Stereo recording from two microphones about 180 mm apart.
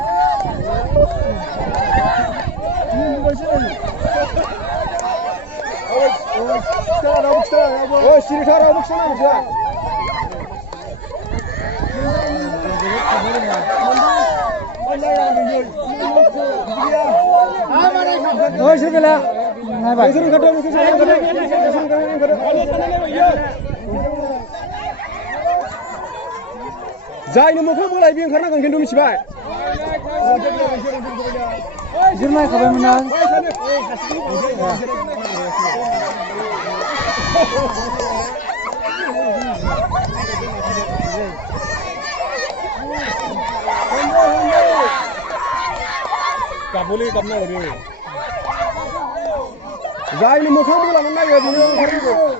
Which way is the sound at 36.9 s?
10° left (ahead or behind).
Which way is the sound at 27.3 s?
65° left (ahead or behind).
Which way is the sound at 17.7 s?
65° right (ahead or behind).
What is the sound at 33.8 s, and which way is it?
Speech, 30° left (ahead or behind).